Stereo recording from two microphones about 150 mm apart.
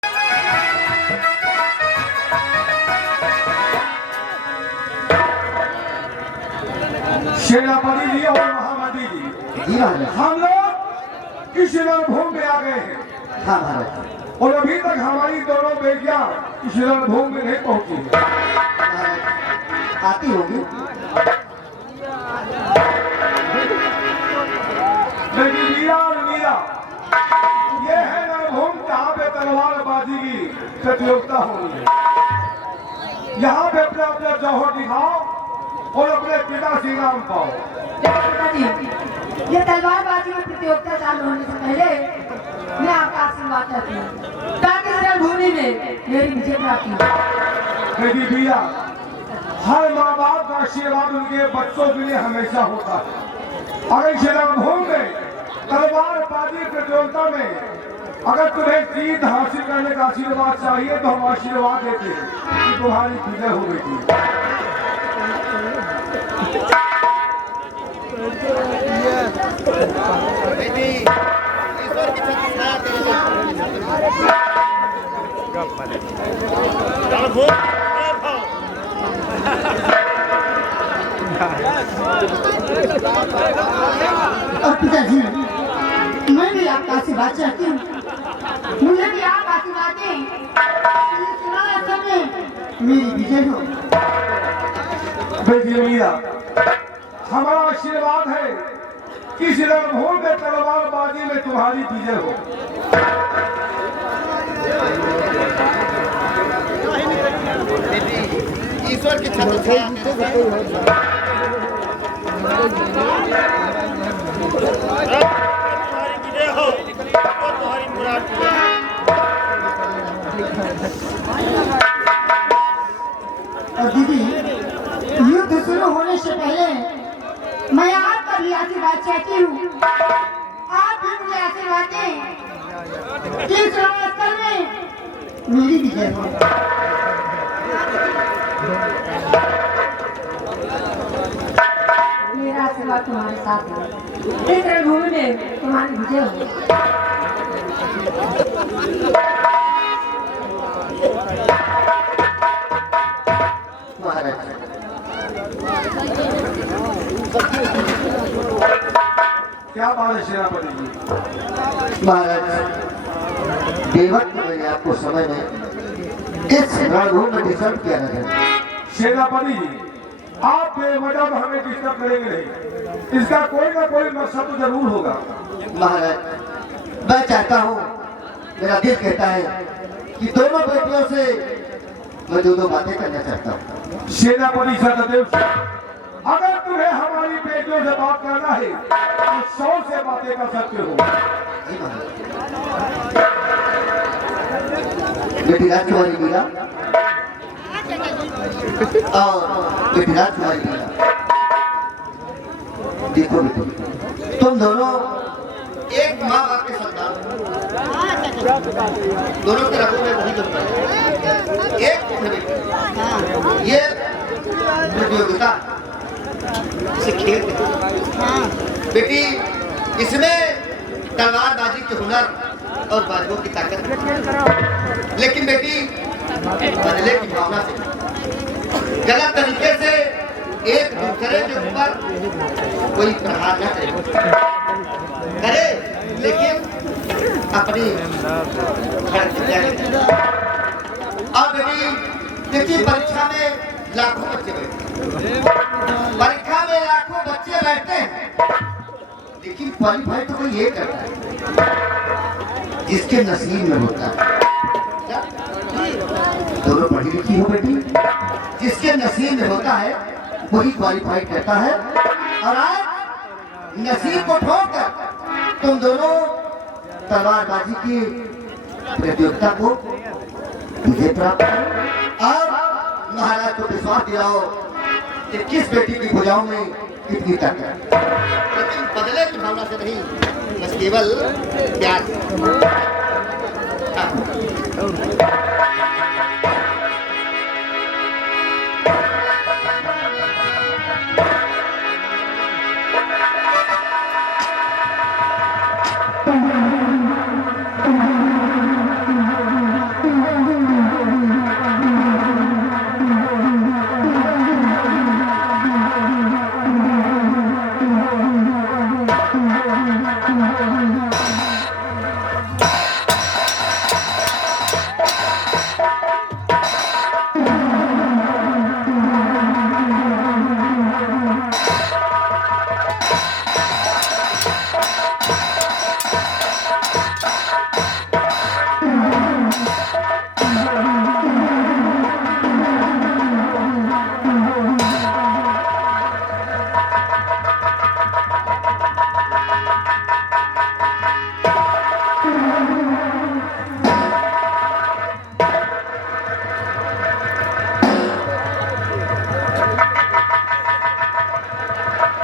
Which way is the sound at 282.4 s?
15° left (ahead or behind).